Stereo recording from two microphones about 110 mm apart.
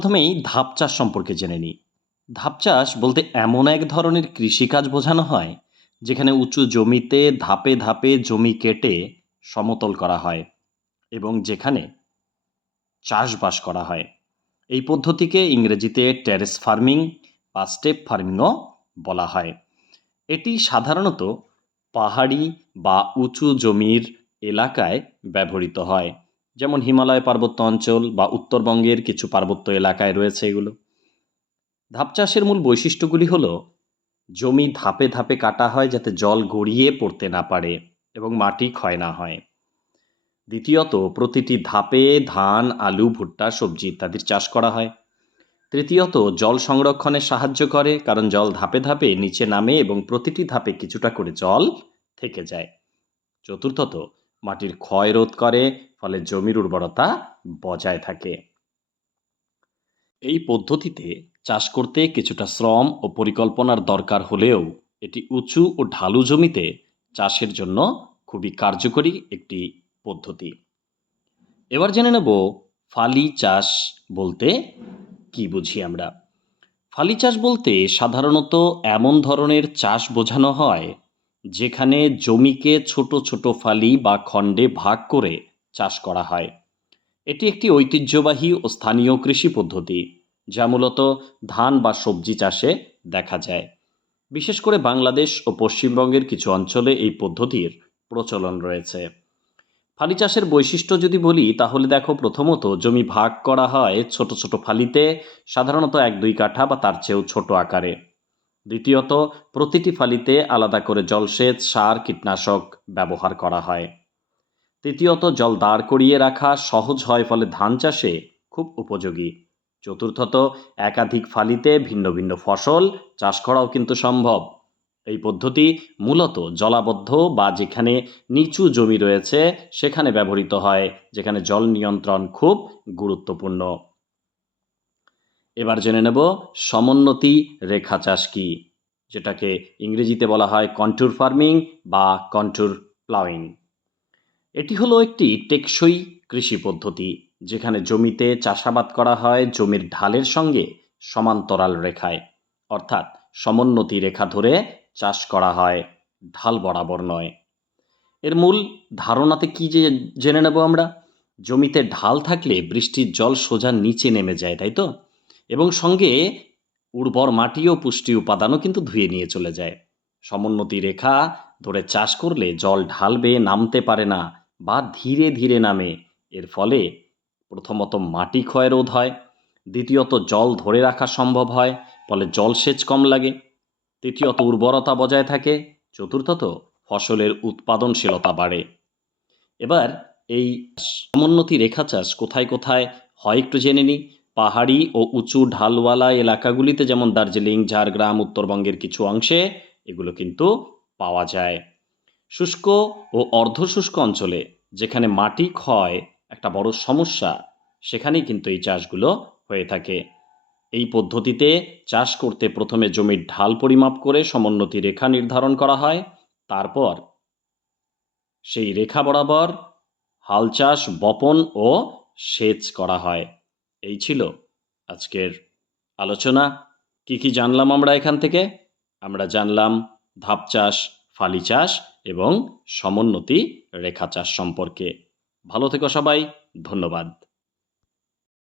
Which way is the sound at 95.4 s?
45° left (ahead or behind).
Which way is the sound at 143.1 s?
45° left (ahead or behind).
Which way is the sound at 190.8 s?
50° left (ahead or behind).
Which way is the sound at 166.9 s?
45° left (ahead or behind).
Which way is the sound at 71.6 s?
50° left (ahead or behind).